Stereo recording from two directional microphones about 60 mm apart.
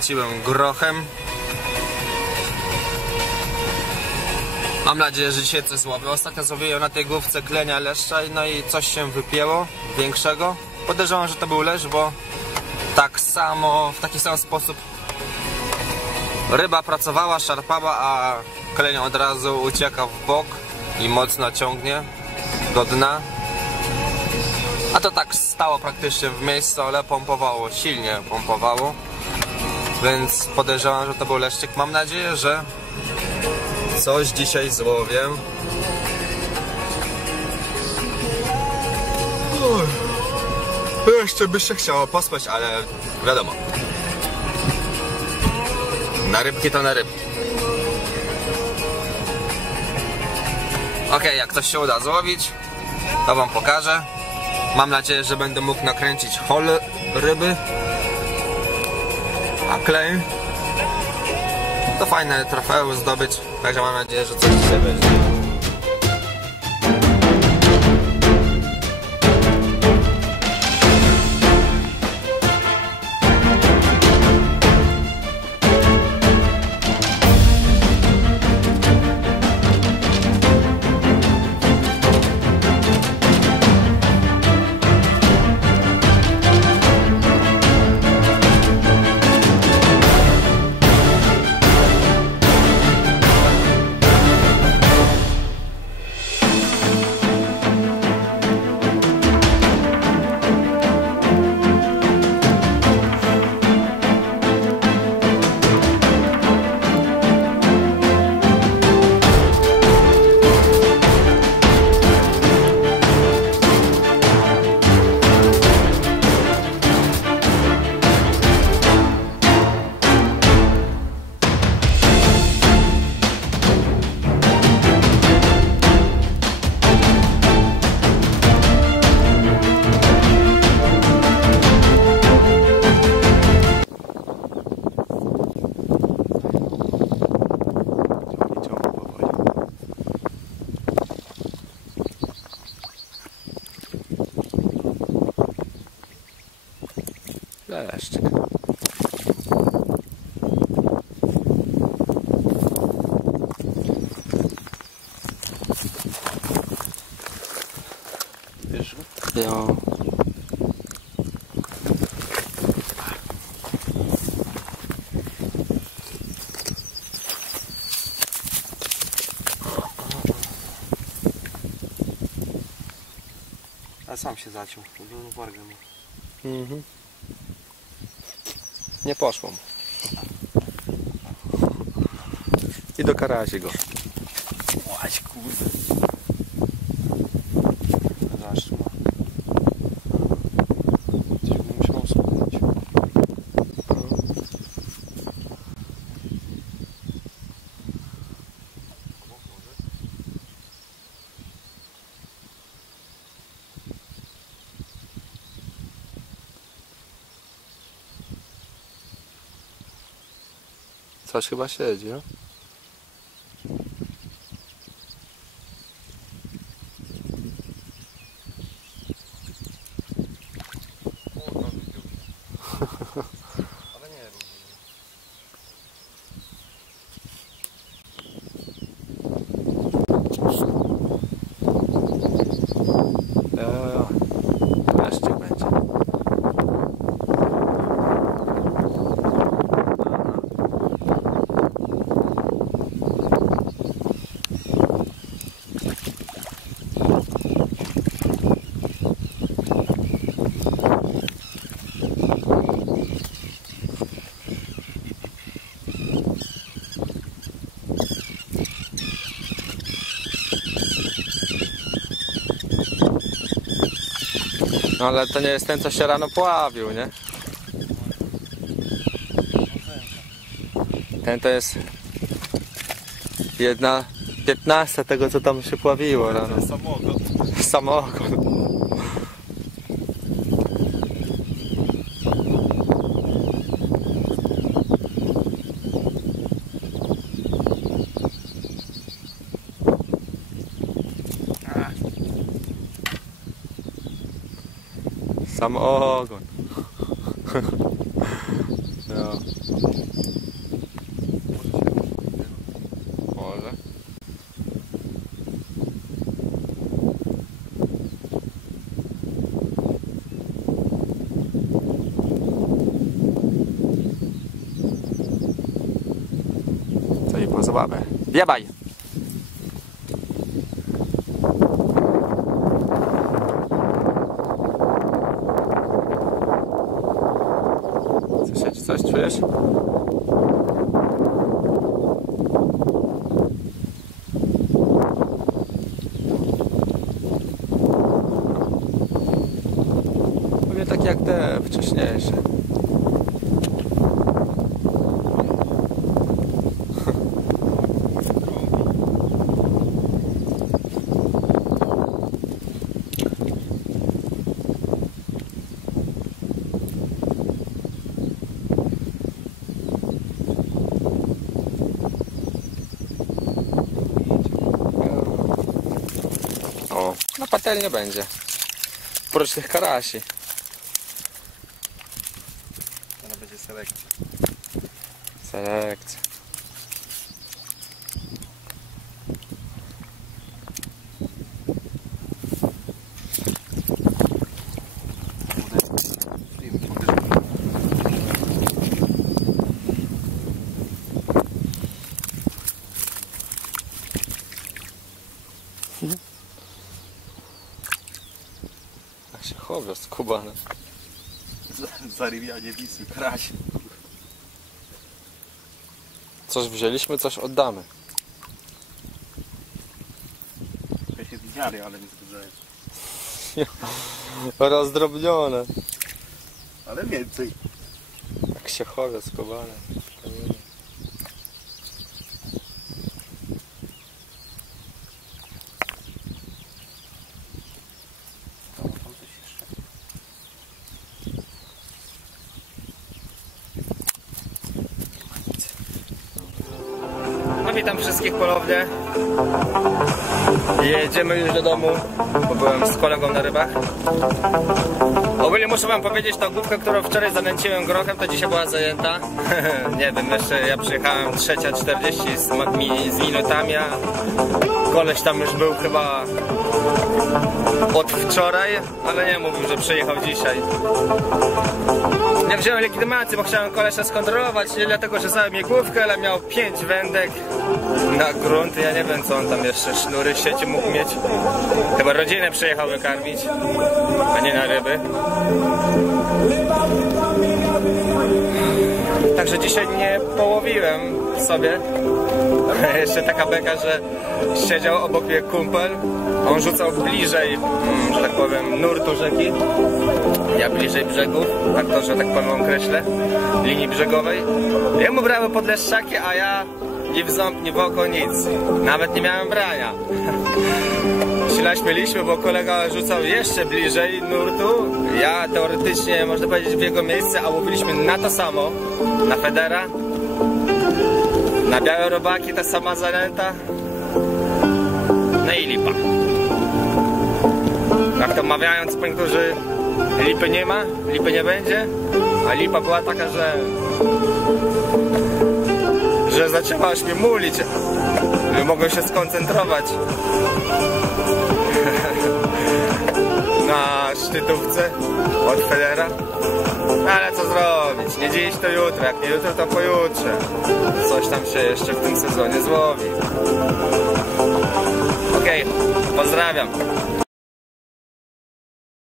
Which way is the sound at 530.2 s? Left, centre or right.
Right.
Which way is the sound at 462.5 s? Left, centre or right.
Centre.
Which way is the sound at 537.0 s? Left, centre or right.
Centre.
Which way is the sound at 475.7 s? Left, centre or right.
Right.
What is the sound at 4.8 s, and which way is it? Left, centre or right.
A man's voice, centre.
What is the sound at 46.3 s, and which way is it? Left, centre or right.
Speech, centre.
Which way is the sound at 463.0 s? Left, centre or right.
Centre.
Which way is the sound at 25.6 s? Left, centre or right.
Right.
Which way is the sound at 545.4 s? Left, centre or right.
Centre.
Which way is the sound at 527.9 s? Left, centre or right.
Right.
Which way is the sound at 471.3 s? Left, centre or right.
Right.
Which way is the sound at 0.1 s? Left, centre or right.
Centre.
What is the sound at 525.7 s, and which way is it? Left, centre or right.
Music, right.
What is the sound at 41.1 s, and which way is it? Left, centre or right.
A man's voice, centre.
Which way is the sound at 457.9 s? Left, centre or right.
Centre.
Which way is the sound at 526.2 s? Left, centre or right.
Centre.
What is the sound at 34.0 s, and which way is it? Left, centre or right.
A man's voice, centre.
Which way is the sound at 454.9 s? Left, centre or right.
Centre.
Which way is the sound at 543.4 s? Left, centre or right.
Right.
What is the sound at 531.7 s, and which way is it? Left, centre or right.
Music, centre.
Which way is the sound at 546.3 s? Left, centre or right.
Centre.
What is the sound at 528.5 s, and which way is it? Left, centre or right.
Speech, centre.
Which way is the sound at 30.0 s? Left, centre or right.
Centre.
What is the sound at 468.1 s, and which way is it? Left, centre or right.
Speech, centre.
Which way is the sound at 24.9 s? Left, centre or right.
Centre.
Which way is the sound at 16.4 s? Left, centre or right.
Right.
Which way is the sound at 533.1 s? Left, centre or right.
Right.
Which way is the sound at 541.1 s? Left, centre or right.
Centre.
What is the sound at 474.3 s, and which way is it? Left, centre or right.
Speech, centre.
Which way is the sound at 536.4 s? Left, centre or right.
Right.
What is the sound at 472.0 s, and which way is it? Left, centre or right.
Speech, centre.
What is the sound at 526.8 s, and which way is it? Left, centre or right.
Speech, centre.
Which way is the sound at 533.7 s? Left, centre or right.
Centre.